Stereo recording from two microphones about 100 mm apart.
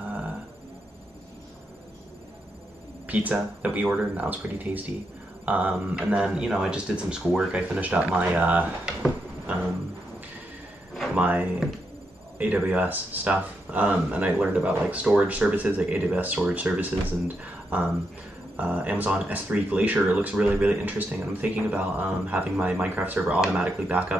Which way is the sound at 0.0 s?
15° right (ahead or behind).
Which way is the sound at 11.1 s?
15° right (ahead or behind).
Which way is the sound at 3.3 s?
15° right (ahead or behind).